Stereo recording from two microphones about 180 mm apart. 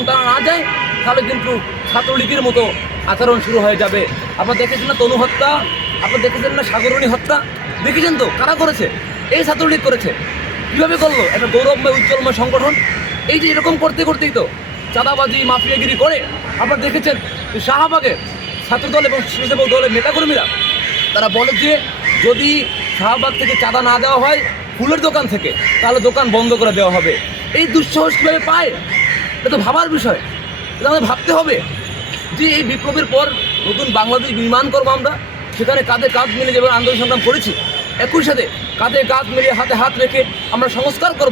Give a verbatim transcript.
তারা না যায় তাহলে কিন্তু ছাত্রলীগের মতো আচরণ শুরু হয়ে যাবে। আপনারা দেখেছেন না তনু হত্যা, আপনারা দেখেছেন না সাগরণী হত্যা, দেখেছেন তো কারা করেছে? এই ছাত্রলীগ করেছে। কীভাবে করলো? একটা গৌরবময় উজ্জ্বলময় সংগঠন। এই যে এরকম করতে করতেই তো চাঁদাবাজি মাফিয়াগিরি করে আপনারা দেখেছেন শাহবাগের ছাত্রদল এবং স্বেচ্ছাসেবক দলের নেতাকর্মীরা তারা বলে যে যদি শাহবাগ থেকে চাঁদা না দেওয়া হয় ফুলের দোকান থেকে তাহলে দোকান বন্ধ করে দেওয়া হবে। এই দুঃসাহস কীভাবে পায়? এটা তো ভাবার বিষয়, এটা আমাদের ভাবতে হবে যে এই বিপ্লবের পর নতুন বাংলাদেশ নির্মাণ করবো আমরা, সেখানে কাঁধে কাঁধ মিলে যেভাবে আন্দোলন সংগ্রাম করেছি একই সাথে কাঁধে কাঁধ মিলিয়ে হাতে হাত রেখে আমরা সংস্কার করব।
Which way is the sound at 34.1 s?
30° left (ahead or behind).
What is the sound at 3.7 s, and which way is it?
Speech, 30° left (ahead or behind).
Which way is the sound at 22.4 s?
35° left (ahead or behind).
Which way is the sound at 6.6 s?
30° left (ahead or behind).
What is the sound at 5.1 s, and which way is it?
Speech, 30° left (ahead or behind).